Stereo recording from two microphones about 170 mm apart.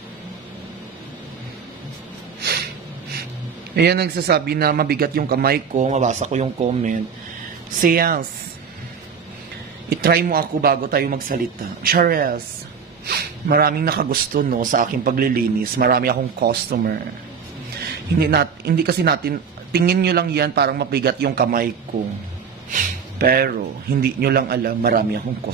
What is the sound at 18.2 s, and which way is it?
Speech, 70° right (ahead or behind).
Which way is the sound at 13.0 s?
65° right (ahead or behind).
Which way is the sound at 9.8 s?
60° right (ahead or behind).